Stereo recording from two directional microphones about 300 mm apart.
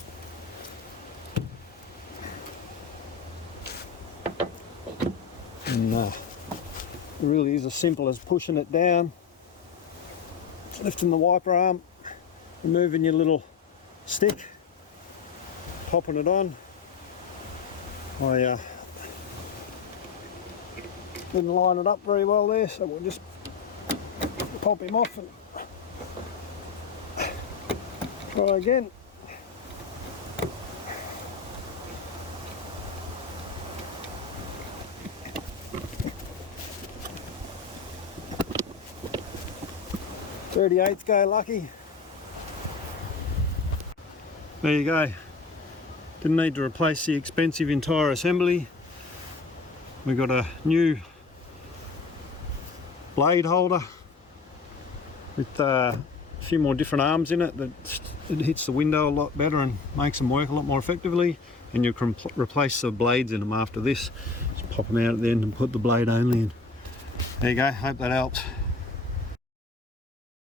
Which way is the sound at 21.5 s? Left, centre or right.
Left.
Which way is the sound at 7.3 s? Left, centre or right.
Left.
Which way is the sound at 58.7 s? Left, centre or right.
Right.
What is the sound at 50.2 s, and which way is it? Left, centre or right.
Speech, centre.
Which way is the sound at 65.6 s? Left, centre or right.
Right.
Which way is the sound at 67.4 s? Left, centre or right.
Centre.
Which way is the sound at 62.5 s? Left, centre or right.
Right.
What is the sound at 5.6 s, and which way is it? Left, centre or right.
Speech, left.